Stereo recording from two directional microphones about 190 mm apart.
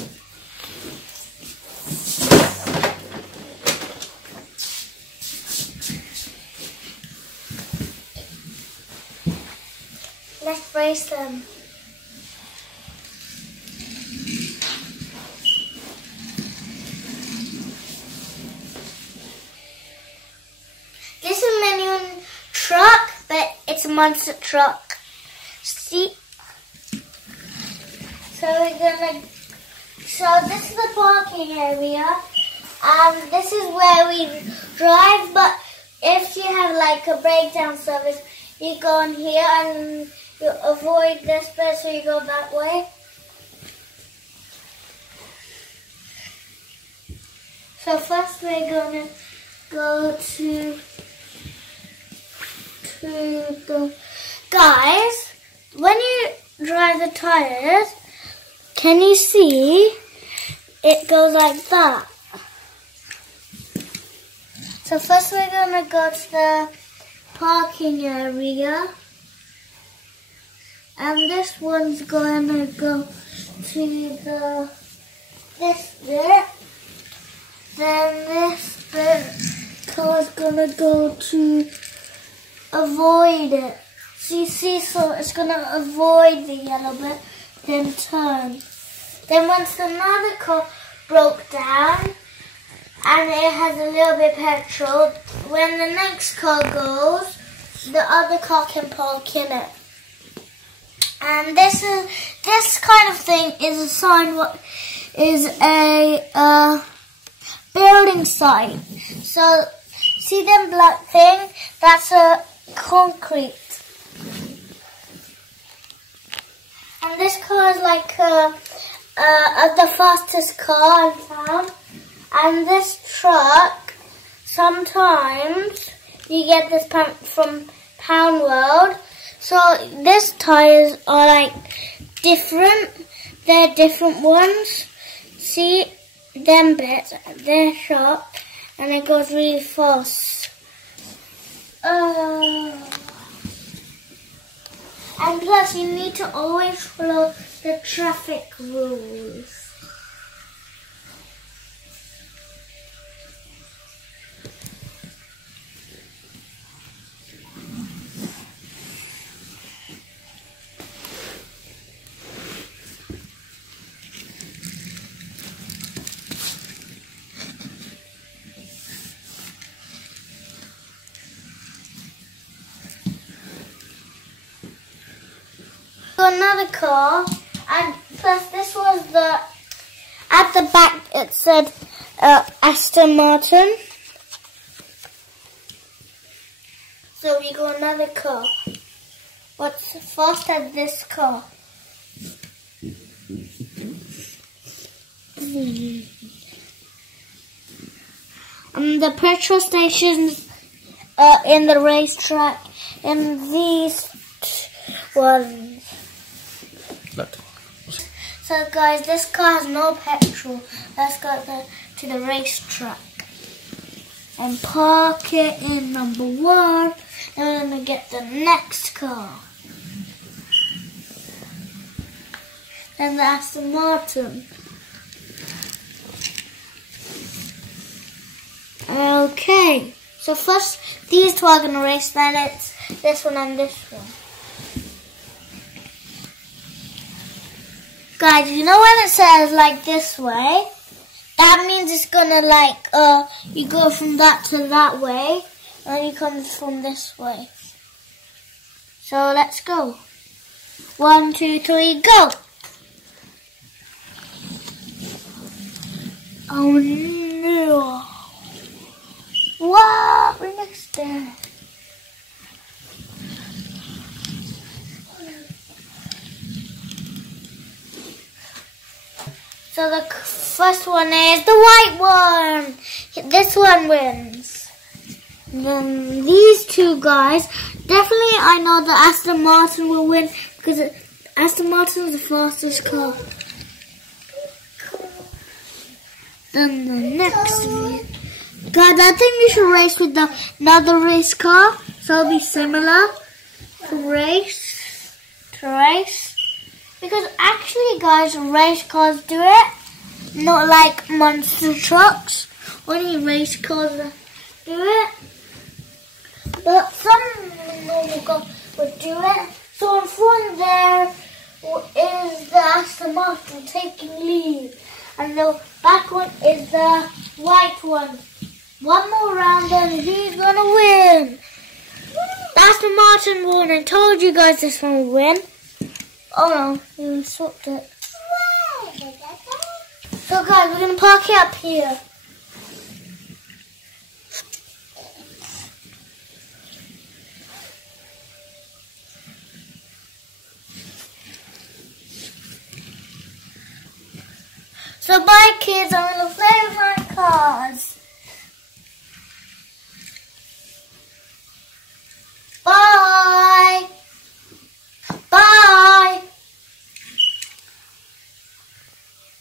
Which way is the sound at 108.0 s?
30° right (ahead or behind).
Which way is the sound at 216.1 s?
45° left (ahead or behind).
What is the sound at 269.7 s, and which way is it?
Speech, centre (ahead or behind).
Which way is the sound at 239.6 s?
10° left (ahead or behind).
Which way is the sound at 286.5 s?
40° left (ahead or behind).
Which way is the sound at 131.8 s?
55° right (ahead or behind).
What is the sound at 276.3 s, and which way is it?
A child's voice, 5° left (ahead or behind).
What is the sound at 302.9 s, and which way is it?
A child's voice, 5° left (ahead or behind).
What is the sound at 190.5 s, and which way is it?
A child's voice, 40° right (ahead or behind).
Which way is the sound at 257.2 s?
30° left (ahead or behind).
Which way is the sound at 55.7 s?
Centre (ahead or behind).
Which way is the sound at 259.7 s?
15° left (ahead or behind).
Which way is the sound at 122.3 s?
15° right (ahead or behind).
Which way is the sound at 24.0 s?
5° right (ahead or behind).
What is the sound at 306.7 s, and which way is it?
A child's voice, 10° right (ahead or behind).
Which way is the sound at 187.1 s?
35° right (ahead or behind).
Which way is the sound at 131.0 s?
35° right (ahead or behind).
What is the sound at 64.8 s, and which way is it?
A woman's voice, 15° left (ahead or behind).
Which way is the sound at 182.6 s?
35° right (ahead or behind).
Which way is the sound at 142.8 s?
10° left (ahead or behind).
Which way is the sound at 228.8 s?
30° left (ahead or behind).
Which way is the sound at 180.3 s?
15° right (ahead or behind).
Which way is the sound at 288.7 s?
35° left (ahead or behind).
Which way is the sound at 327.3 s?
35° right (ahead or behind).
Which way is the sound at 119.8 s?
10° right (ahead or behind).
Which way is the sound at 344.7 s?
70° right (ahead or behind).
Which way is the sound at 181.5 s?
5° left (ahead or behind).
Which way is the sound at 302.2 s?
25° left (ahead or behind).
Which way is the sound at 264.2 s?
Centre (ahead or behind).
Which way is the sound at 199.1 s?
30° right (ahead or behind).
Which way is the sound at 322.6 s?
60° right (ahead or behind).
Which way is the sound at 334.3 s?
55° right (ahead or behind).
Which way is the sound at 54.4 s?
30° right (ahead or behind).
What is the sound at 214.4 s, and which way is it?
Child singing, 20° left (ahead or behind).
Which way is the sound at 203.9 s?
15° right (ahead or behind).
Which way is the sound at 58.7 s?
25° right (ahead or behind).